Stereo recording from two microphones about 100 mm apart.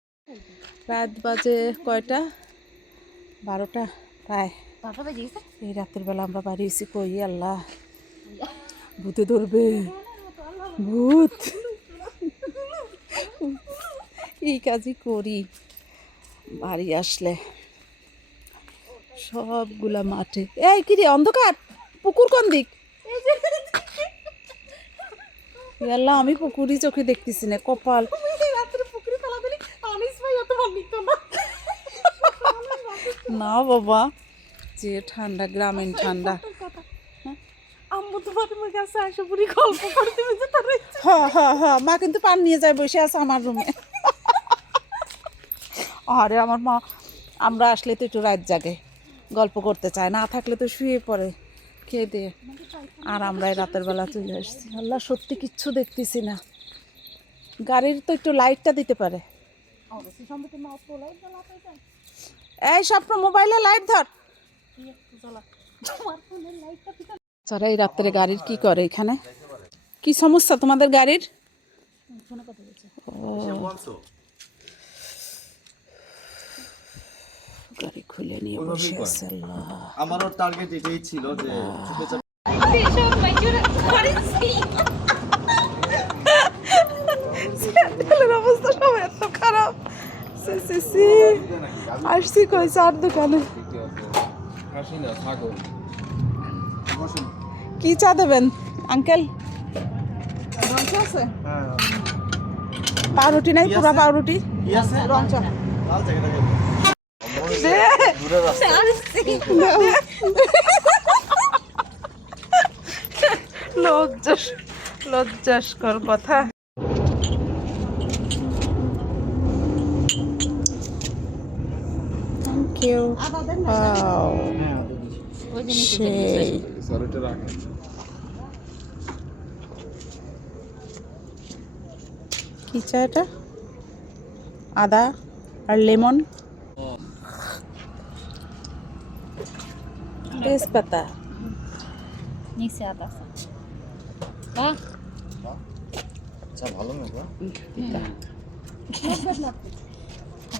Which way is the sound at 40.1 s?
25° left (ahead or behind).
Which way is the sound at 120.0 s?
Centre (ahead or behind).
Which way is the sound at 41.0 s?
45° left (ahead or behind).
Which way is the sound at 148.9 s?
90° left.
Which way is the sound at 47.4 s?
50° left (ahead or behind).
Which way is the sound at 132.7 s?
40° left (ahead or behind).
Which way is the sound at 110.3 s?
60° left (ahead or behind).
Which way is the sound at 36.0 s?
40° left (ahead or behind).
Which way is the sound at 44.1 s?
40° left (ahead or behind).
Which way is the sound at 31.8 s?
40° left (ahead or behind).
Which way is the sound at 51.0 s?
55° left (ahead or behind).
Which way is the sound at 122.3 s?
30° left (ahead or behind).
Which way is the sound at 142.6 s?
80° left.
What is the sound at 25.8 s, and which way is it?
Speech, 50° left (ahead or behind).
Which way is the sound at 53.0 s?
25° left (ahead or behind).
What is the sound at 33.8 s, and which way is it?
Speech, 60° left (ahead or behind).